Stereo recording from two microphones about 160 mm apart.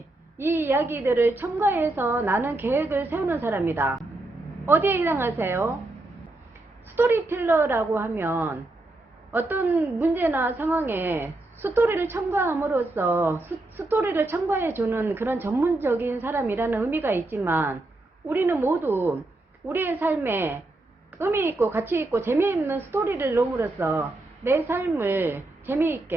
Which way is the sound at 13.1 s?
15° right (ahead or behind).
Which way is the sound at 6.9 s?
15° right (ahead or behind).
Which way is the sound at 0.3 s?
15° right (ahead or behind).